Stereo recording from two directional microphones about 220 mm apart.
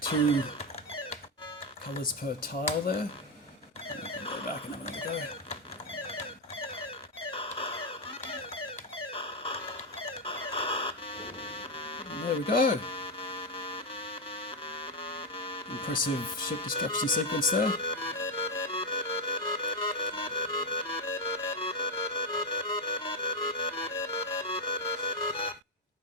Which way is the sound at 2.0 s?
40° left (ahead or behind).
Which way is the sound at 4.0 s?
25° left (ahead or behind).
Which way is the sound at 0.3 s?
25° left (ahead or behind).